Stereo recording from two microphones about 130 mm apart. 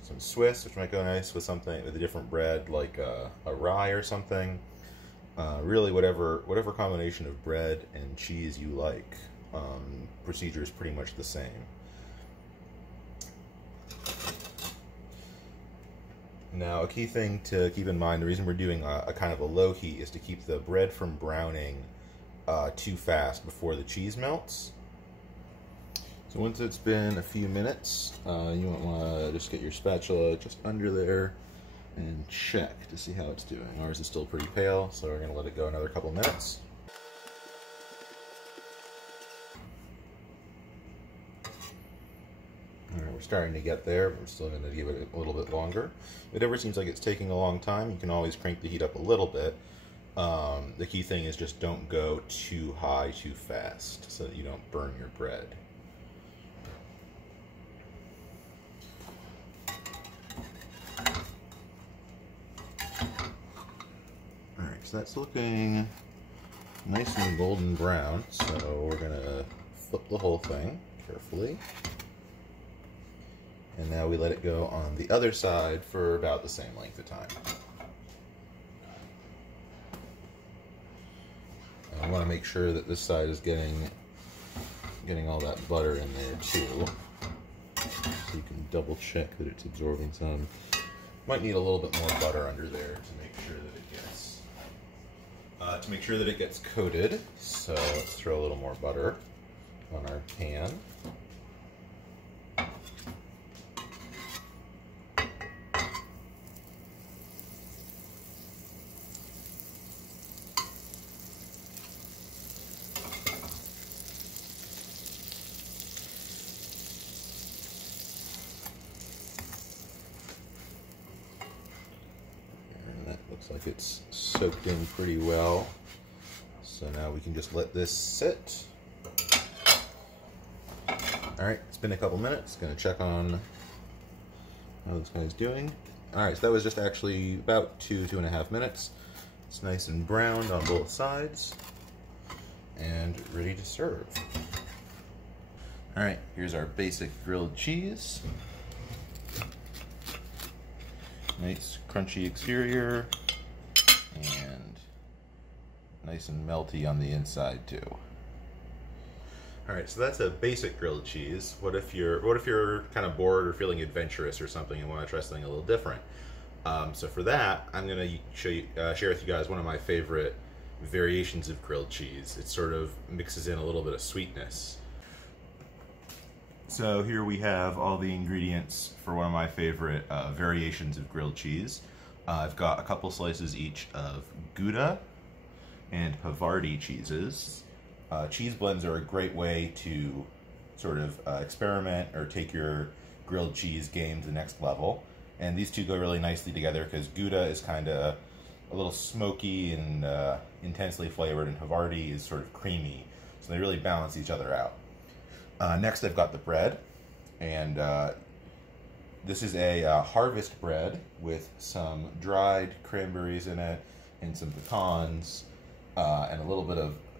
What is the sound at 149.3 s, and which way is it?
Scissors, 5° right (ahead or behind).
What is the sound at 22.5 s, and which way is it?
Speech, 25° left (ahead or behind).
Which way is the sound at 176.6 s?
20° right (ahead or behind).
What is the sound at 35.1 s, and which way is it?
Speech, 20° left (ahead or behind).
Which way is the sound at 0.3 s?
20° left (ahead or behind).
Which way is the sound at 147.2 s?
15° left (ahead or behind).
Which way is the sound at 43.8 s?
25° left (ahead or behind).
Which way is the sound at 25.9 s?
55° left (ahead or behind).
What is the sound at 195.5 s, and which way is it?
Speech, 15° right (ahead or behind).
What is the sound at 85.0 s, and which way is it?
Cutlery, 45° left (ahead or behind).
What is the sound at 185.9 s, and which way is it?
Speech, 15° right (ahead or behind).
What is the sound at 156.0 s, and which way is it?
Speech, 5° right (ahead or behind).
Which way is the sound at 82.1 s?
25° left (ahead or behind).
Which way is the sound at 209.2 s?
15° right (ahead or behind).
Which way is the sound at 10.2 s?
25° left (ahead or behind).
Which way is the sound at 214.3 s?
35° right (ahead or behind).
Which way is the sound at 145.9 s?
5° right (ahead or behind).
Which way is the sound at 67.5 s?
40° left (ahead or behind).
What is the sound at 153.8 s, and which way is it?
Cutlery, 5° left (ahead or behind).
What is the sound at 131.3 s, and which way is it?
Speech, 20° left (ahead or behind).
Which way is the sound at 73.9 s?
20° left (ahead or behind).